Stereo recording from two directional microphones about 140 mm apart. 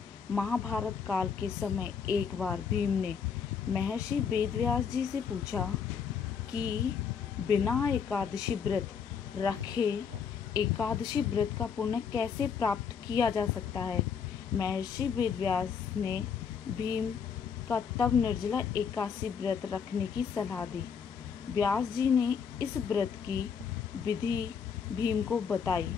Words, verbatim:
महाभारत काल के समय एक बार भीम ने महर्षि वेदव्यास जी से पूछा कि बिना एकादशी व्रत रखे एकादशी व्रत का पुण्य कैसे प्राप्त किया जा सकता है। महर्षि वेदव्यास ने भीम का तब निर्जला एकादशी व्रत रखने की सलाह दी। व्यास जी ने इस व्रत की विधि भीम को बताई।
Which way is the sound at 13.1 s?
25° left (ahead or behind).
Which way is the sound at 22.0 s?
25° left (ahead or behind).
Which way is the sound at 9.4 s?
25° left (ahead or behind).